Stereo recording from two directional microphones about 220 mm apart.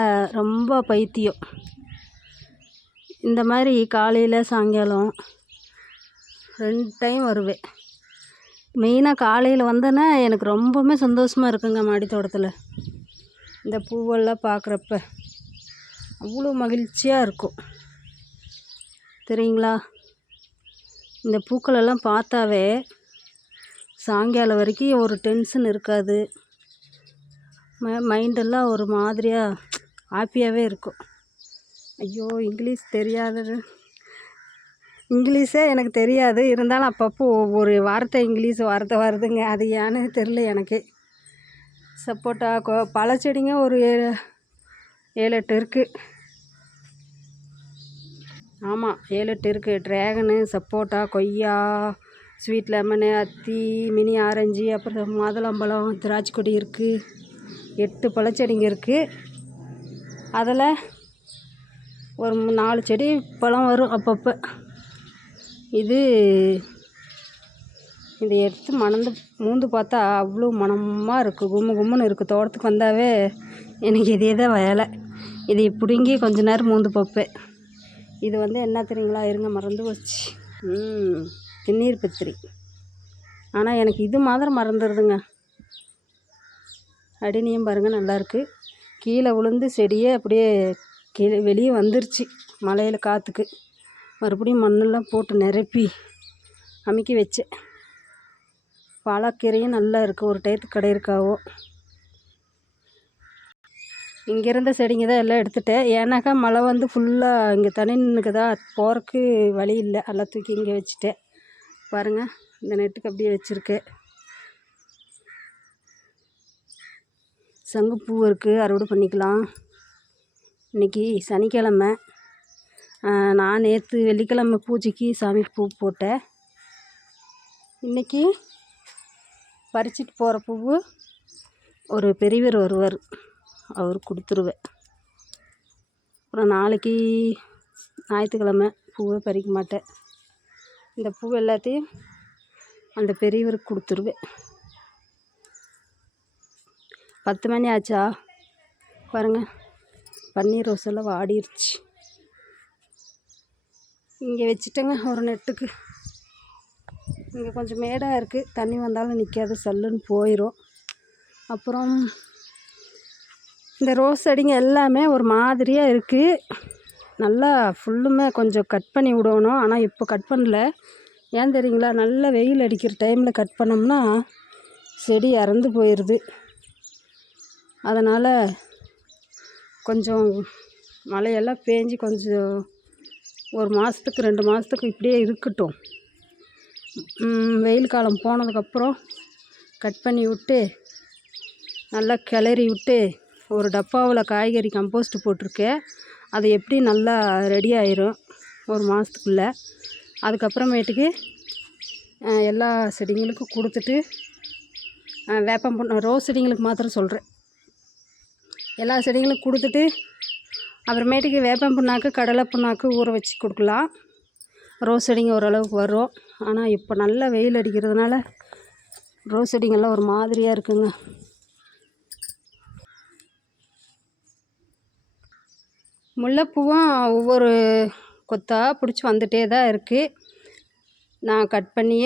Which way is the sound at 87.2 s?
Centre (ahead or behind).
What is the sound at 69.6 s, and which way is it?
Speech, 5° left (ahead or behind).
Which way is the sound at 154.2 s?
5° left (ahead or behind).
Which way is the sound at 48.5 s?
5° left (ahead or behind).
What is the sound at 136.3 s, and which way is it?
Speech, 5° left (ahead or behind).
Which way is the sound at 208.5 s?
15° left (ahead or behind).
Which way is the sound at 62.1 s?
10° left (ahead or behind).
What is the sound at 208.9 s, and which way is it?
Speech, 15° left (ahead or behind).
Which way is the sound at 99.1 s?
10° left (ahead or behind).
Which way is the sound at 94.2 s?
25° left (ahead or behind).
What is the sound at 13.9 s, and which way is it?
Speech, 5° left (ahead or behind).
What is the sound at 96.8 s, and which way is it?
Speech, 10° left (ahead or behind).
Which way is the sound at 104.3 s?
5° left (ahead or behind).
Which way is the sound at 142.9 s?
10° left (ahead or behind).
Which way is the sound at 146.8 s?
5° left (ahead or behind).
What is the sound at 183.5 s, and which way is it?
Speech, 5° left (ahead or behind).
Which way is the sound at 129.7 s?
10° left (ahead or behind).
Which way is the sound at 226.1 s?
10° left (ahead or behind).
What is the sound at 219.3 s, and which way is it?
Speech, 15° left (ahead or behind).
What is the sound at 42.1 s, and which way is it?
Speech, 5° left (ahead or behind).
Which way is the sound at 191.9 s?
10° left (ahead or behind).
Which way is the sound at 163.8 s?
10° left (ahead or behind).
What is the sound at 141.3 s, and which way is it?
Speech, 5° left (ahead or behind).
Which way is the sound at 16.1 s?
5° left (ahead or behind).